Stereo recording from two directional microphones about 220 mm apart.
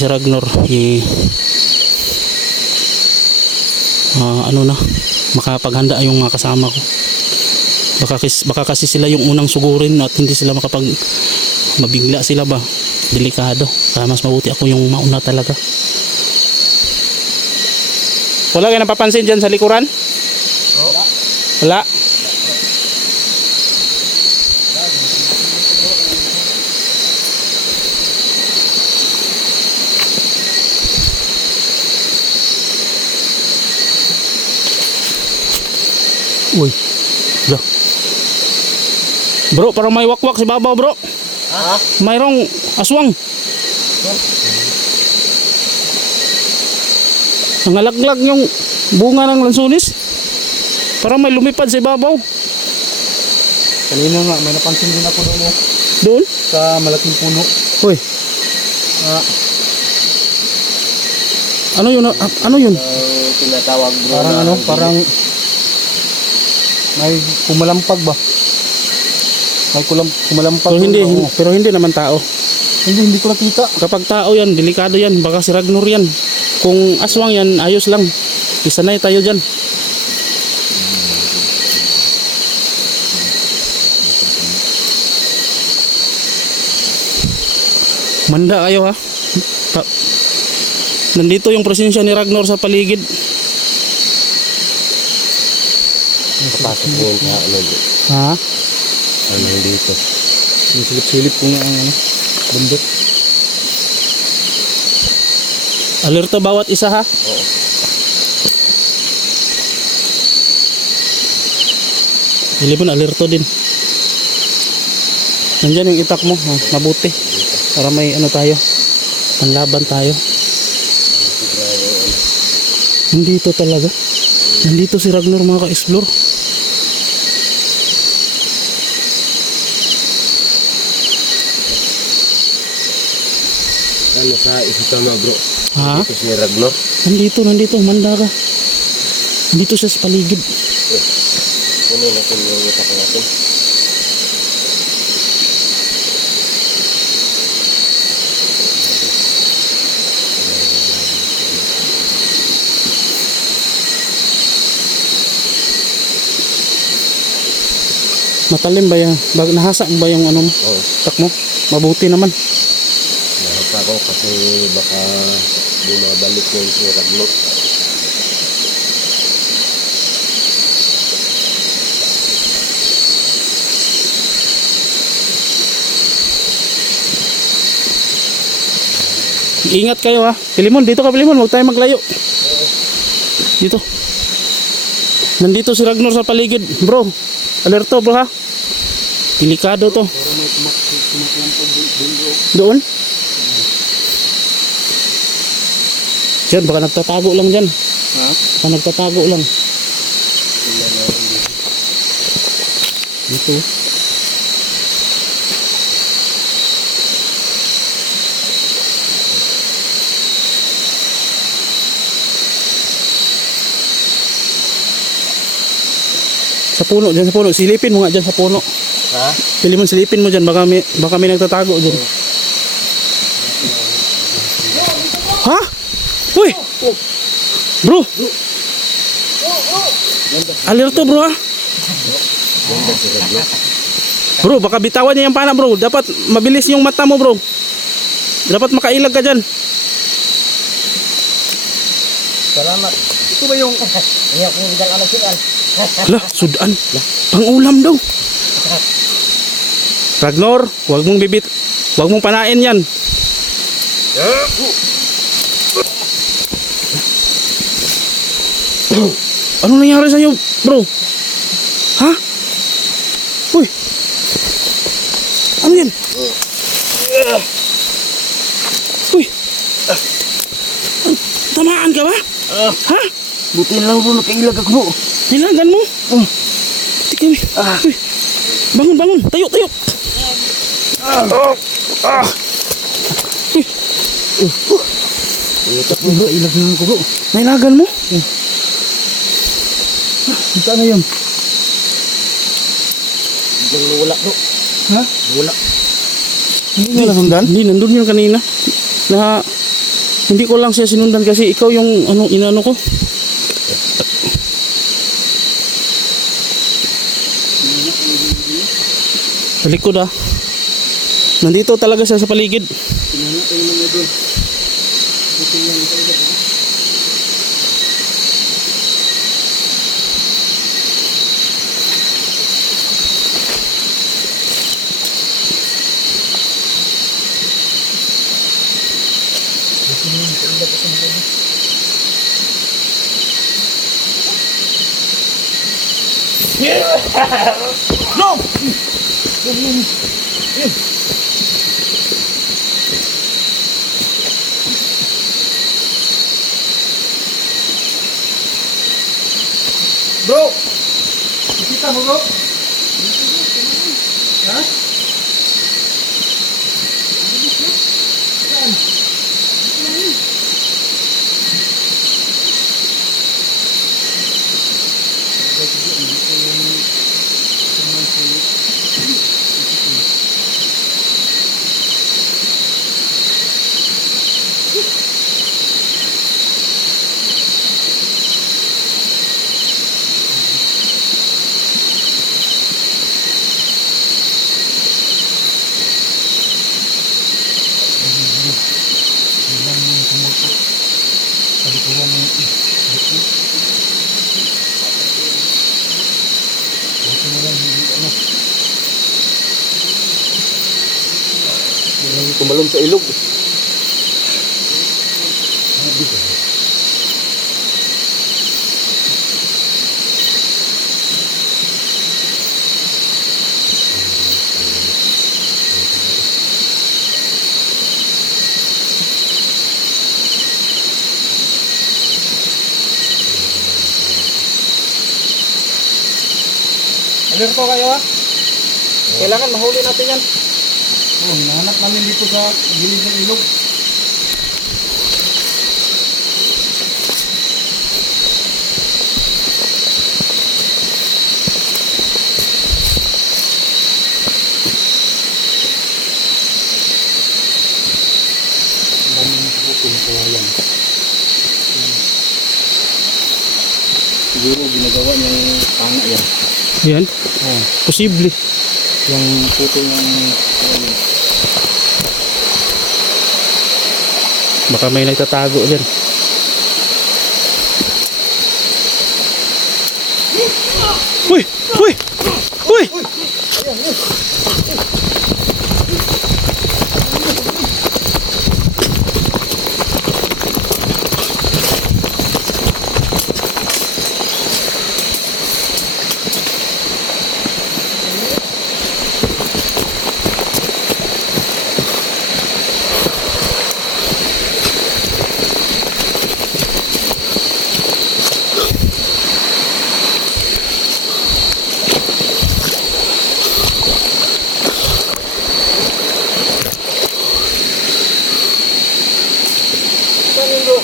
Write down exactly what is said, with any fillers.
Si Ragnar eh, uh, ano na, makapaghanda yung mga kasama ko. Baka, baka kasi sila yung unang sugurin at hindi sila makapag mabigla sila ba, delikado. Kaya mas mabuti ako yung mauna talaga. Wala kayo napapansin dyan sa likuran? Wala. Wala. Uy, dah. Bro, parang may wakwak si babaw, bro. Ha? Mayroong aswang. Nangalaglag yung bunga ng lansunis. Parang may lumipad si babaw. Kanina nga, may napansin din ako doon. Doon? Sa malaking puno. Uy. Ah. Ano yun? Ano yun? Uh, tinatawag bro. Parang ano, parang may kumalampag ba? May kulam, kumalampag. Pero hindi, hindi, pero hindi naman tao. Hindi, hindi ko nakita. Kapag tao yan, delikado yan. Baka si Ragnar yan. Kung aswang yan, ayos lang. Isanay tayo dyan. Manda kayo ha. Nandito yung presensya ni Ragnar sa paligid. Papasok mo yung ano bro. Ha? Ano dito? Yung silip-silip ko nga ang ano, bundok. Alerto bawat isa ha? Oo. Ilipon alerto din. Nandyan yung itak mo, ha? Mabuti. Para may ano tayo, panlaban tayo. Nandito talaga. Nandito si Ragnar mga ka-explore. Ano sa isitama bro? Ha? Nandito si Ragnar? Nandito, nandito, manda ka. Nandito siya sa paligid. Eh, puno natin yung itak natin. Matalim ba yan? Nahasa ba yung ano mo? Oo. Tak mo? Mabuti naman. Nahasa ko kasi baka bumabalik yung si Ragnar. Ingat kayo ha. Pilimon, dito ka Pilimon. Huwag tayo maglayo. Oo. Dito. Nandito si Ragnar sa paligid. Bro, alerto bro ha. Delikado to. Doon? Diyan, baka nagtatago lang dyan. Ha? Baka nagtatago lang. Dito. Sa puno, dyan sa puno. Silipin mo nga dyan sa puno. Ha? Pili mo, silipin mo dyan, baka may, baka may nagtatago dyan. Ha? Uy! Bro! Alerto bro ha? Bro, baka bitawan niya yung pana bro. Dapat mabilis yung mata mo bro. Dapat makailag ka dyan. Salamat. Ito ba yung iya kong bidang anak sudan? Lah, sudan? Pang-ulam daw. Ragnar, huwag mong bibit, huwag mong panain yan. Ano nangyari sa'yo, bro? Ha? Uy! Ano yan? Uy! Tamaan ka ba? Uh, ha? Buti lang bro, nakailag ako bro. Hilagan mo? Uh. Tika, uh. Bangun, bangun. Tayo, tayo. Ah. Uh. Ah. Uh. Uh. Ito po bro, ilagan ko bro. Nailagan mo? Uh. Ito na yun? Wala bro. Ha? Wala. Hindi mo nasundan? Hindi, nandun yun kanina. Na, hindi ko lang siya sinundan kasi ikaw yung ano, inano ko. Talikod ah. Nandito talaga siya sa paligid. No! Bro! Kita mo bro? Ha? Saan? Tumalon sa ilog. Alerto kayo ha? Kailangan mahuli natin yan. Oh, hinahanap namin dito sa gilid ng ilog. Ang daming nakapukong kawayan. Siguro ginagawa niyang tanga yan. Yan? Oh. Posible. Yung puto ng baka may nagtatago dyan. Uy! Uy! Uy!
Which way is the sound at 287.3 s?
10° right (ahead or behind).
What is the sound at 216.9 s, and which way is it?
Speech, 15° right (ahead or behind).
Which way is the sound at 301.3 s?
5° right (ahead or behind).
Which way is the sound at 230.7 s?
10° right (ahead or behind).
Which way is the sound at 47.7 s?
20° right (ahead or behind).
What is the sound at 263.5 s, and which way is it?
Speech, 15° right (ahead or behind).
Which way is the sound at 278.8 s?
50° right (ahead or behind).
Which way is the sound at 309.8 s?
20° right (ahead or behind).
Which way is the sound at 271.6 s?
35° right (ahead or behind).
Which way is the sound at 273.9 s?
10° right (ahead or behind).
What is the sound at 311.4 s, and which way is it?
Speech, 15° right (ahead or behind).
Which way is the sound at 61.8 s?
20° right (ahead or behind).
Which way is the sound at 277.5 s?
5° left (ahead or behind).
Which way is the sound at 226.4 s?
5° right (ahead or behind).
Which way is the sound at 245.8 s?
10° right (ahead or behind).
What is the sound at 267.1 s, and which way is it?
Speech, centre (ahead or behind).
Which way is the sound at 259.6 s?
Centre (ahead or behind).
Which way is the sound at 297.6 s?
15° right (ahead or behind).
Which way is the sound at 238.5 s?
10° right (ahead or behind).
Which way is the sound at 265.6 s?
10° right (ahead or behind).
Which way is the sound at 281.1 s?
10° right (ahead or behind).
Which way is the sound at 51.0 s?
40° right (ahead or behind).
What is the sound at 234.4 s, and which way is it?
Speech, 10° right (ahead or behind).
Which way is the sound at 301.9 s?
25° right (ahead or behind).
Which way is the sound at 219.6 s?
15° right (ahead or behind).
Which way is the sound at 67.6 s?
15° right (ahead or behind).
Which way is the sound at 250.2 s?
10° right (ahead or behind).